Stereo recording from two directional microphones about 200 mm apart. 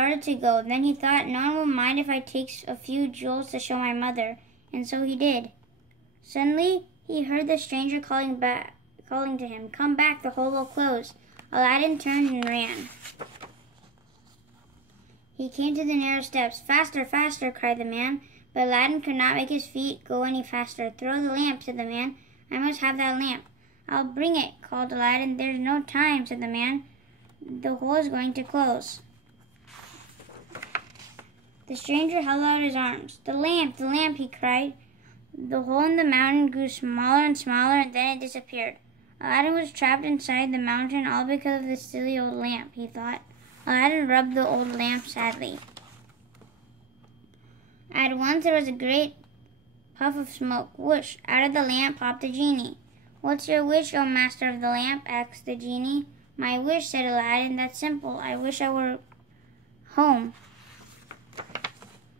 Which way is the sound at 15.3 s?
35° right (ahead or behind).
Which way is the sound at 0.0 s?
35° right (ahead or behind).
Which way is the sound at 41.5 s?
45° right (ahead or behind).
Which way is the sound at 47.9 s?
40° right (ahead or behind).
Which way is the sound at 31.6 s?
30° right (ahead or behind).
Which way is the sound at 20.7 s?
40° right (ahead or behind).